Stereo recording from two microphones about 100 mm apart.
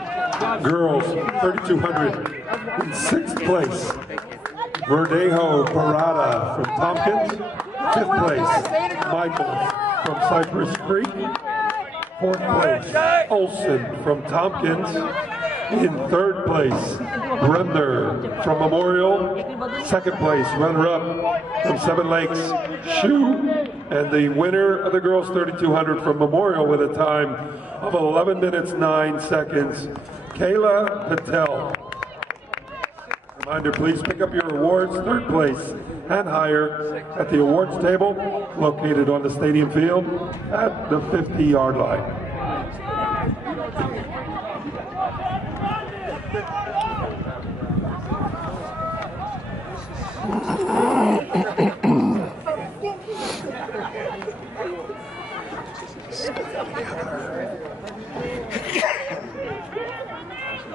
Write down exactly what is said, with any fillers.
Girls, thirty-two hundred, in sixth place. Verdejo Parada from Tompkins, fifth place. Michaels from Cypress Creek, fourth place. Olson from Tompkins. In third place, Bremner from Memorial. Second place, runner-up from Seven Lakes, Shu. And the winner of the girls thirty-two hundred from Memorial with a time of eleven minutes, nine seconds, Kayla Patel. Reminder, please pick up your awards, third place and higher, at the awards table located on the stadium field at the fifty yard line.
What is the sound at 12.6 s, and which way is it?
A man's voice, 15° right (ahead or behind).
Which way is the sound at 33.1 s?
15° right (ahead or behind).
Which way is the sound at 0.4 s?
Centre (ahead or behind).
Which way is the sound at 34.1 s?
20° right (ahead or behind).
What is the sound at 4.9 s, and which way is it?
Speech, centre (ahead or behind).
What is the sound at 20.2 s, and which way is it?
A man's voice, 5° right (ahead or behind).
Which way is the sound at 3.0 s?
Centre (ahead or behind).